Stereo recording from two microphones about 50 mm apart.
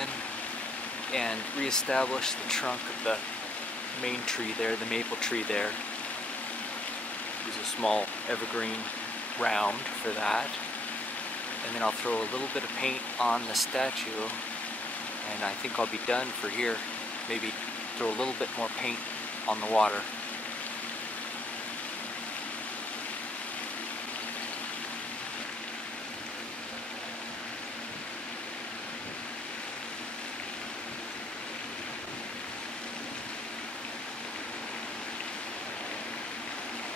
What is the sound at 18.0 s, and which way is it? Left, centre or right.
Speech, centre.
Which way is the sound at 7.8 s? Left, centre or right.
Centre.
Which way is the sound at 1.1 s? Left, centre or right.
Centre.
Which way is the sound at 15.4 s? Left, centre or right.
Centre.